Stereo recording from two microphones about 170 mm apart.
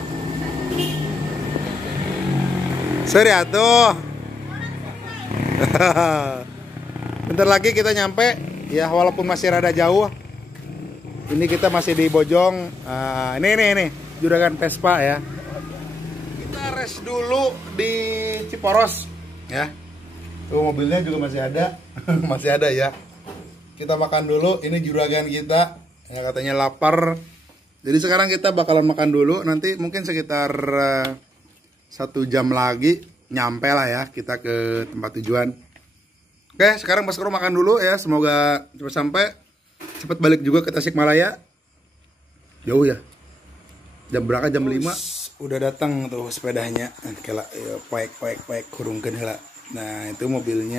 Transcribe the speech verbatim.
Sorry atuh. Bentar lagi kita nyampe ya, walaupun masih rada jauh. Ini kita masih di Bojong. Uh, ini nih nih Juragan Vespa ya. Kita rest dulu di Ciporos ya. Tuh mobilnya juga masih ada. Masih ada ya. Kita makan dulu. Ini juragan kita ya, katanya lapar. Jadi sekarang kita bakalan makan dulu. Nanti mungkin sekitar uh, satu jam lagi nyampe lah ya kita ke tempat tujuan. Oke, sekarang Mas Kro makan dulu ya. Semoga cepat sampai, cepat balik juga ke Tasikmalaya. Jauh ya. Jam berapa? Jam lima. Udah datang tuh sepedanya. Kela poek poek poek kurungkeun heula. Nah, itu mobilnya.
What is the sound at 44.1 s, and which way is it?
A man's voice, 10° right (ahead or behind).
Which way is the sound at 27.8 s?
25° right (ahead or behind).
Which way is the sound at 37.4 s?
15° right (ahead or behind).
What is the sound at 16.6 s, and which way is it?
Vehicle, 5° left (ahead or behind).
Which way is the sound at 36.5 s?
Centre (ahead or behind).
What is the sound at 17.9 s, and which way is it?
Music, 10° right (ahead or behind).